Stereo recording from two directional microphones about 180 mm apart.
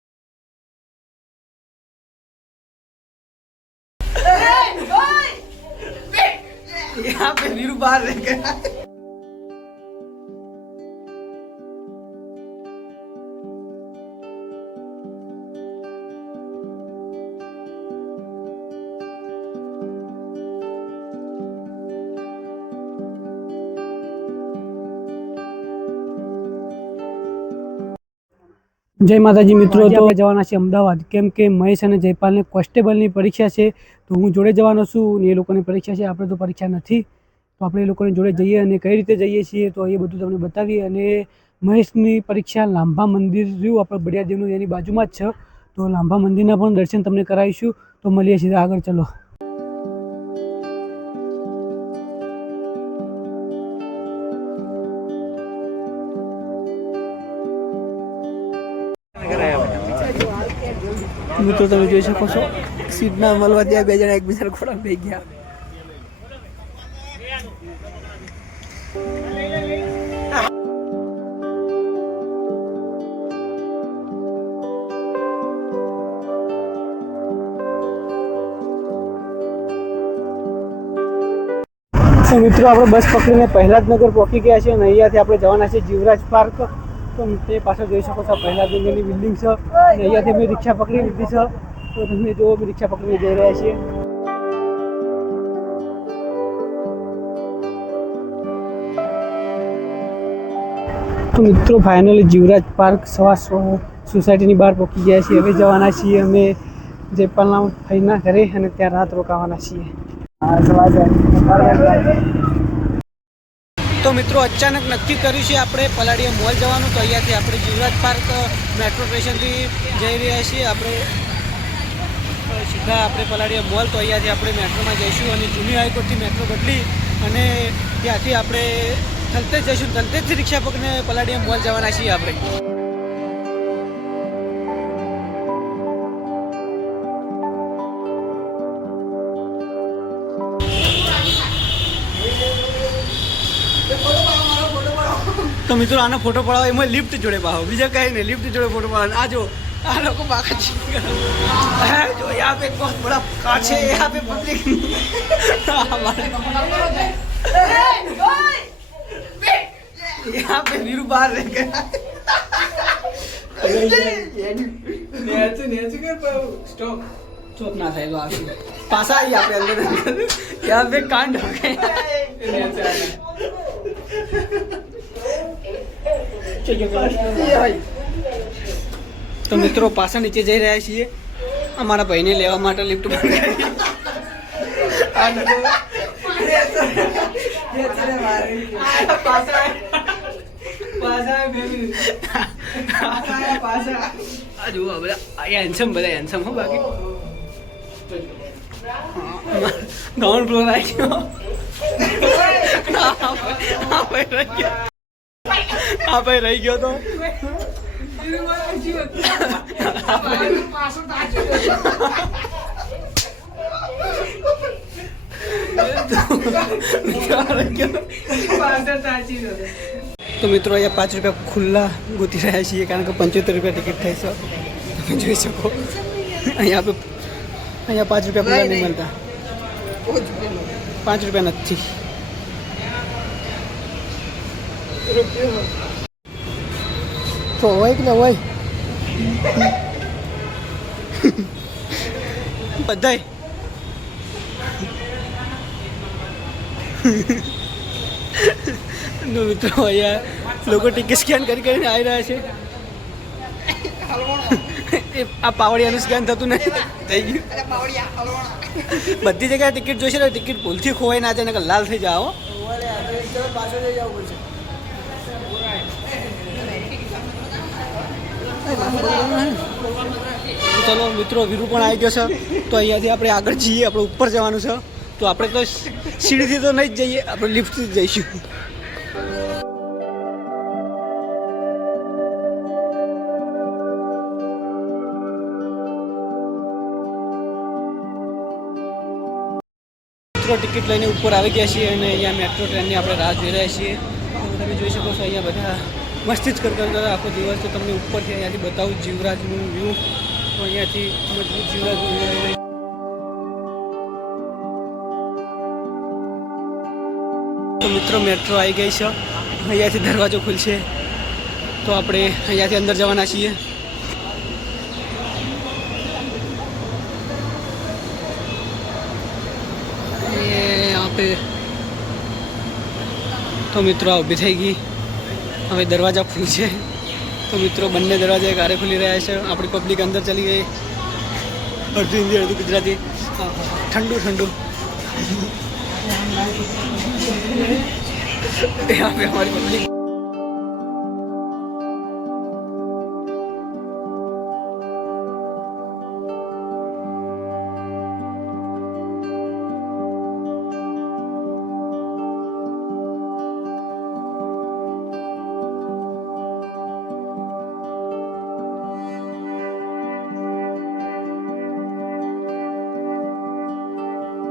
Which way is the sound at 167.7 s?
30° right (ahead or behind).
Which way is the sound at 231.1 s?
5° right (ahead or behind).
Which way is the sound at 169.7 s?
5° right (ahead or behind).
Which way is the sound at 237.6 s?
20° right (ahead or behind).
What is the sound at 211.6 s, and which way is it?
Speech, 15° right (ahead or behind).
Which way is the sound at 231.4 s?
20° right (ahead or behind).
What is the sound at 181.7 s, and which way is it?
Speech, 5° right (ahead or behind).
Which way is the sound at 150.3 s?
10° right (ahead or behind).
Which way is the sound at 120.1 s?
Centre (ahead or behind).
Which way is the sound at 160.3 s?
5° right (ahead or behind).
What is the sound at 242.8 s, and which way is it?
Speech, centre (ahead or behind).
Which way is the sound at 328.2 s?
Centre (ahead or behind).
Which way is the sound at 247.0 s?
5° right (ahead or behind).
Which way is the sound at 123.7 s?
5° right (ahead or behind).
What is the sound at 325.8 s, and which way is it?
Speech, 10° right (ahead or behind).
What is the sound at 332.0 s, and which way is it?
Speech, 10° right (ahead or behind).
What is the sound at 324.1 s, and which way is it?
Speech, 5° right (ahead or behind).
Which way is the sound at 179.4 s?
5° right (ahead or behind).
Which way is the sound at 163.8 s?
40° right (ahead or behind).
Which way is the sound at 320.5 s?
10° right (ahead or behind).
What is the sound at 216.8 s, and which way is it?
Speech, 25° right (ahead or behind).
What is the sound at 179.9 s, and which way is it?
Speech, 15° left (ahead or behind).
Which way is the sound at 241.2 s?
10° right (ahead or behind).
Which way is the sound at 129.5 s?
Centre (ahead or behind).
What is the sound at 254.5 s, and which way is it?
Speech, 5° right (ahead or behind).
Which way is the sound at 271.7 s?
25° right (ahead or behind).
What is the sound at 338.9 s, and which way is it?
Speech, centre (ahead or behind).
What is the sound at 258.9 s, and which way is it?
Speech, centre (ahead or behind).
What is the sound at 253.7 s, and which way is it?
Vehicle, 60° right (ahead or behind).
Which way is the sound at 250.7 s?
Centre (ahead or behind).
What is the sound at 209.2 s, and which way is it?
Speech, 10° right (ahead or behind).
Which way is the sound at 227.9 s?
20° right (ahead or behind).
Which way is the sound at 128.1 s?
5° right (ahead or behind).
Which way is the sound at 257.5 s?
60° right (ahead or behind).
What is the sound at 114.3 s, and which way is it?
Speech, centre (ahead or behind).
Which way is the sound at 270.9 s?
Centre (ahead or behind).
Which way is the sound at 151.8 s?
15° right (ahead or behind).